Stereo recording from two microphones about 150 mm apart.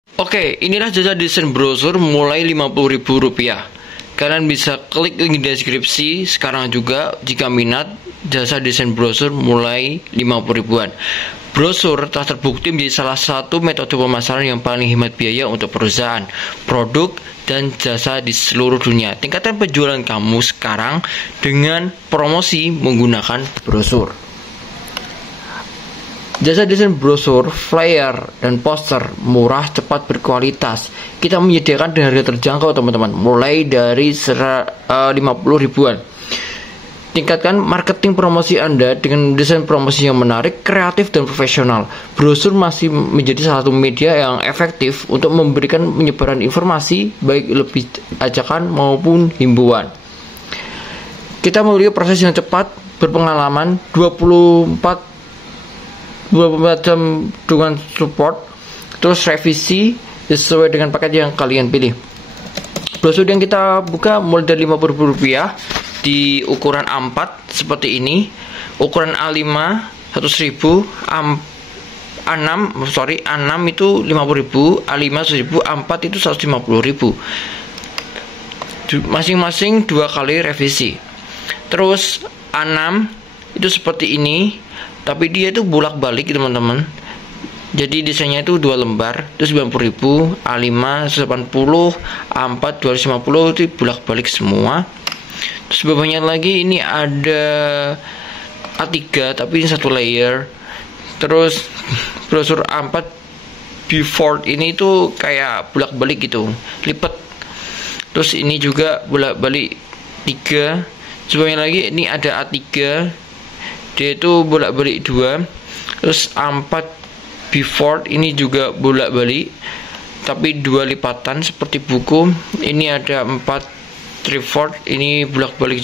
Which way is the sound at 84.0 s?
Centre (ahead or behind).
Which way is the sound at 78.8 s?
Centre (ahead or behind).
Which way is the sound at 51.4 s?
Centre (ahead or behind).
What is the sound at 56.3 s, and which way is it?
Speech, 10° left (ahead or behind).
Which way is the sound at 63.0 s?
5° left (ahead or behind).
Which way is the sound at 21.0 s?
10° right (ahead or behind).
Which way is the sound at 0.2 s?
Centre (ahead or behind).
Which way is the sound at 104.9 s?
Centre (ahead or behind).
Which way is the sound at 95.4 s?
5° right (ahead or behind).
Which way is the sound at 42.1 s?
Centre (ahead or behind).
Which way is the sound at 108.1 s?
Centre (ahead or behind).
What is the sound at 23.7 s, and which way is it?
A man's voice, 15° left (ahead or behind).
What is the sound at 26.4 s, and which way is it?
A man's voice, 5° left (ahead or behind).